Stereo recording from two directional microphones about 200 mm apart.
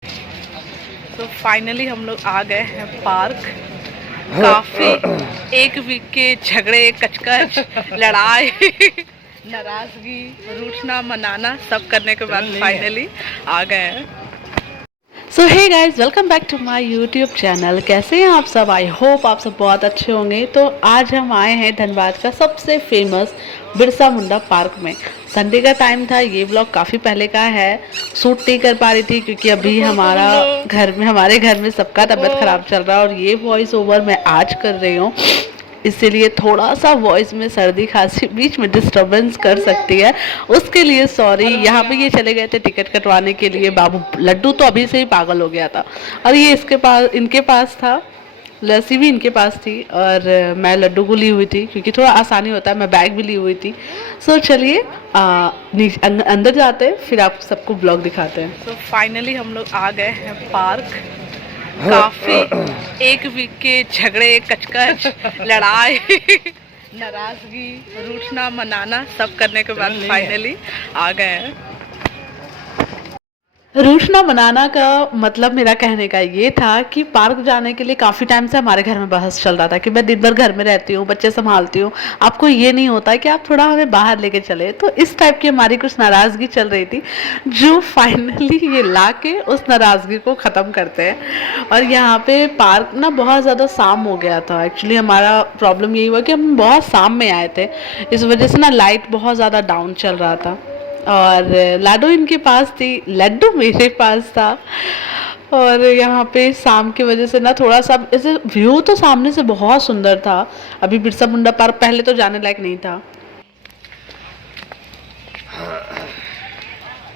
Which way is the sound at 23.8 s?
35° left (ahead or behind).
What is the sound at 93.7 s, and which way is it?
Speech, 35° left (ahead or behind).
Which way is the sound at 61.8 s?
Centre (ahead or behind).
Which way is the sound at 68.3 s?
10° left (ahead or behind).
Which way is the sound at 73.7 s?
35° left (ahead or behind).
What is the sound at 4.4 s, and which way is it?
Speech, centre (ahead or behind).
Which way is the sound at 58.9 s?
5° left (ahead or behind).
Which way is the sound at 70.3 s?
5° left (ahead or behind).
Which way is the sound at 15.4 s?
40° left (ahead or behind).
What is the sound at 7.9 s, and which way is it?
Speech, centre (ahead or behind).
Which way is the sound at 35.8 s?
40° left (ahead or behind).